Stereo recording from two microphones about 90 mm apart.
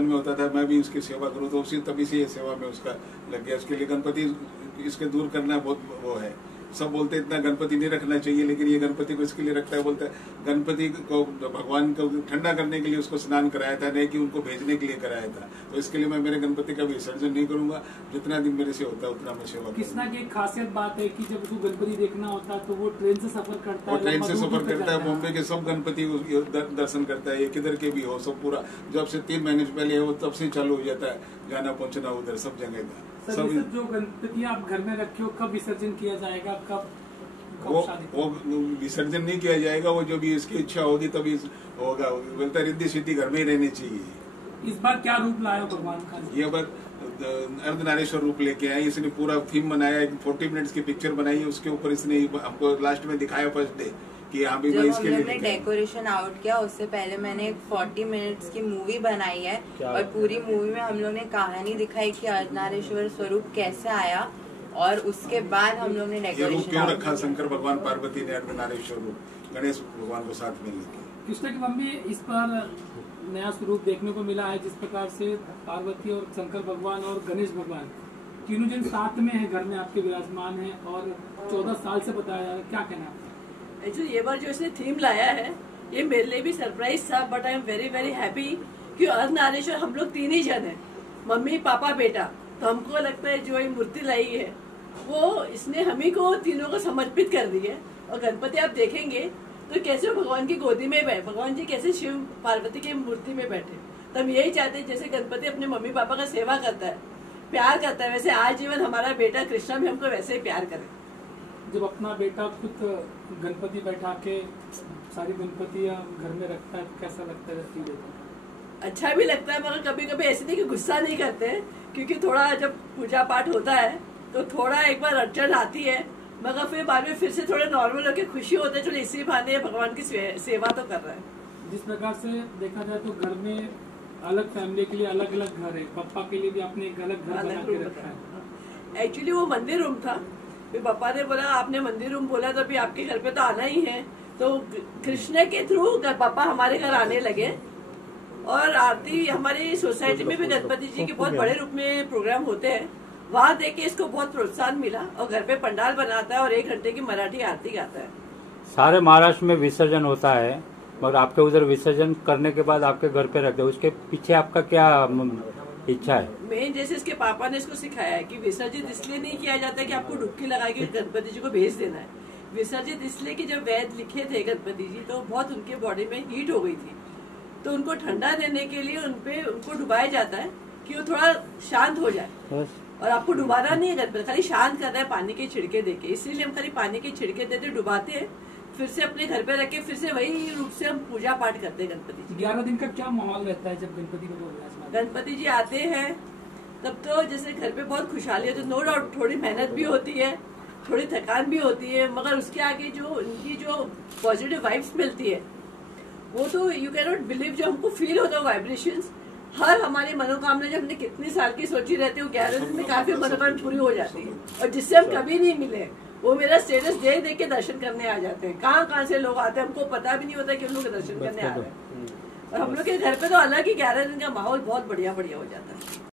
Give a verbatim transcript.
में होता था, मैं भी उसकी सेवा करूँ, तो उसी तभी से ये सेवा में उसका लग गया। उसके लिए गणपति इसके दूर करना बहुत वो है। सब बोलते इतना गणपति नहीं रखना चाहिए, लेकिन ये गणपति को इसके लिए रखता है। बोलता है गणपति को भगवान को ठंडा करने के लिए उसको स्नान कराया था, नहीं कि उनको भेजने के लिए कराया था। तो इसके लिए मैं मेरे गणपति का विसर्जन नहीं करूंगा, जितना दिन मेरे से होता है उतना मैं सेवा। कृष्णा की एक खासियत बात है कि जब उसको गणपति देखना होता है तो वो ट्रेन से सफर करता है, ट्रेन से सफर करता है। बॉम्बे के सब गणपति दर्शन करता है, किधर के भी हो, सब पूरा जब से तीन महीने से पहले है वो तब से चालू हो जाता है जाना पहुंचना उधर सब जगह का। सब जो गणपति आप घर में रखे हो कब विसर्जन किया जाएगा, कब वो वो विसर्जन नहीं किया जाएगा, वो जो भी इसकी इच्छा होगी तभी होगा। बोलता रिद्धि सिद्धि घर में ही रहनी चाहिए। इस बार क्या रूप लाया भगवान का? ये बार अर्धनारेश्वर रूप लेके आए। इसने पूरा थीम बनाया, एक फोर्टी मिनट्स की पिक्चर बनाई, उसके ऊपर इसने हमको लास्ट में दिखाया फर्स्ट डे कि हाँ भी इसके लिए डेकोरेशन आउट किया। उससे पहले मैंने एक फोर्टी मिनट्स की मूवी बनाई है और पूरी मूवी में हम लोग ने कहानी दिखाई कि अर्धनारेश्वर स्वरूप कैसे आया और उसके बाद हम लोग ने डेकोरेशन क्यों रखा। शंकर भगवान पार्वती ने अर्धनारेश्वर रूप गणेश भगवान को साथ में लेके। कृष्णा की मम्मी इस पर नया स्वरूप देखने को मिला है, जिस प्रकार से पार्वती और शंकर भगवान और गणेश भगवान तीनों जन साथ में है, घर में आपके विराजमान है और चौदह साल से बताया जा रहा है। क्या कहना है? एक्चुअली ये बार जो इसने थीम लाया है ये मेरे लिए भी सरप्राइज था, but I am very very happy कि अर्धनारेश्वर हम लोग तीन ही जन है, मम्मी पापा बेटा। तो हमको लगता है जो ये मूर्ति लाई है वो इसने हम ही को तीनों को समर्पित कर दी है। और गणपति आप देखेंगे तो कैसे भगवान की गोदी में बैठे, भगवान जी कैसे शिव पार्वती की मूर्ति में बैठे। तो हम यही चाहते हैं जैसे गणपति अपने मम्मी पापा का सेवा करता है, प्यार करता है, वैसे आज जीवन हमारा बेटा कृष्णा भी हमको वैसे ही प्यार करे। जब अपना बेटा खुद गणपति बैठा के सारी गणपतियाँ घर में रखता है तो कैसा लगता है? अच्छा भी लगता है, मगर कभी कभी ऐसे नहीं कि गुस्सा नहीं करते, क्योंकि थोड़ा जब पूजा पाठ होता है तो थोड़ा एक बार अड़चन आती है, मगर फिर बाद में फिर से थोड़े नॉर्मल होकर खुशी होते हैं, चलो इसी बहाने भगवान की सेवा तो कर रहा है। जिस प्रकार से देखा जाए तो घर में अलग फैमिली के लिए अलग अलग घर है, पापा के लिए भी आपने एक अलग घर बना के रखा है। एक्चुअली वो मंदिर रूम था, फिर पापा ने बोला आपने मंदिर रूम बोला तो अभी आपके घर पे तो आना ही है, तो कृष्ण के थ्रू पापा हमारे घर आने लगे। और आरती हमारी सोसाइटी में भी गणपति जी के बहुत बड़े रूप में प्रोग्राम होते हैं, वहाँ देख के इसको बहुत प्रोत्साहन मिला और घर पे पंडाल बनाता है और एक घंटे की मराठी आरती गाता है। सारे महाराष्ट्र में विसर्जन होता है, मगर आपके उधर विसर्जन करने के बाद आपके घर पे रखते हैं, उसके पीछे आपका क्या इच्छा है? मेन जैसे इसके पापा ने इसको सिखाया है कि विसर्जित इसलिए नहीं किया जाता कि आपको डुबकी लगा के गणपति जी को भेज देना है। विसर्जित इसलिए कि जब वेद लिखे थे गणपति जी तो बहुत उनके बॉडी में हीट हो गई थी, तो उनको ठंडा देने के लिए उनपे उनको डुबाया जाता है कि वो थोड़ा शांत हो जाए। और आपको डुबाना नहीं है गणपति, खाली शांत करना है पानी के छिड़के देके, इसीलिए हम खाली पानी के छिड़के देते डुबाते हैं, फिर से अपने घर पे रखे, फिर से वही रूप से हम पूजा पाठ करते हैं गणपति जी। ग्यारह दिन का क्या माहौल रहता है जब गणपति को गणपति जी आते हैं? तब तो जैसे घर पे बहुत खुशहाली है, तो नो डाउट थोड़ी मेहनत भी होती है, थोड़ी थकान भी होती है, मगर उसके आगे जो उनकी जो पॉजिटिव वाइब्स मिलती है वो तो यू कैन नॉट बिलीव, जो हमको फील होता है वाइब्रेशंस। हर हमारी मनोकामना जो हमने कितनी साल की सोची रहती है वो ग्यारह दिन में काफी मनोकामना पूरी हो जाती है, और जिससे हम कभी नहीं मिले वो मेरा स्टेटस देख देख के दर्शन करने आ जाते हैं। कहाँ कहाँ से लोग आते हैं, हमको पता भी नहीं होता कि उन लोग दर्शन करने आ रहे हैं। और हम लोग के घर पे तो अलग ही ग्यारह दिन का माहौल बहुत बढ़िया बढ़िया हो जाता है।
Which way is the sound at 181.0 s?
20° right (ahead or behind).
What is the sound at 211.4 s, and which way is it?
A woman's voice, 25° right (ahead or behind).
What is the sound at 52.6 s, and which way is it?
A man's voice, centre (ahead or behind).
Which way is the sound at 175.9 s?
20° right (ahead or behind).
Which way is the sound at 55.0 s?
10° right (ahead or behind).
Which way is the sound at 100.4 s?
20° right (ahead or behind).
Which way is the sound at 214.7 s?
15° right (ahead or behind).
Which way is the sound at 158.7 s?
35° left (ahead or behind).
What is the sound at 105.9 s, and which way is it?
A woman's voice, 20° right (ahead or behind).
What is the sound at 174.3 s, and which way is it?
Speech, 20° right (ahead or behind).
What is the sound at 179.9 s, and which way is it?
Speech, 20° right (ahead or behind).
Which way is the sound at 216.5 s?
25° right (ahead or behind).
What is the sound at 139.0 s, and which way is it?
A woman's voice, 20° right (ahead or behind).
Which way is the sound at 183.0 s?
20° right (ahead or behind).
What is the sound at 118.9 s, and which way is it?
Speech, 20° right (ahead or behind).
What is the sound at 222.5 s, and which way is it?
A woman's voice, 25° right (ahead or behind).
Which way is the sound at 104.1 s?
20° right (ahead or behind).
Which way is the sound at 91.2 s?
20° right (ahead or behind).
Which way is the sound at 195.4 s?
20° right (ahead or behind).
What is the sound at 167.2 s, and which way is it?
A woman's voice, 15° right (ahead or behind).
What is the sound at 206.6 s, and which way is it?
A woman's voice, 20° right (ahead or behind).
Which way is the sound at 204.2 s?
20° right (ahead or behind).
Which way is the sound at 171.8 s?
20° right (ahead or behind).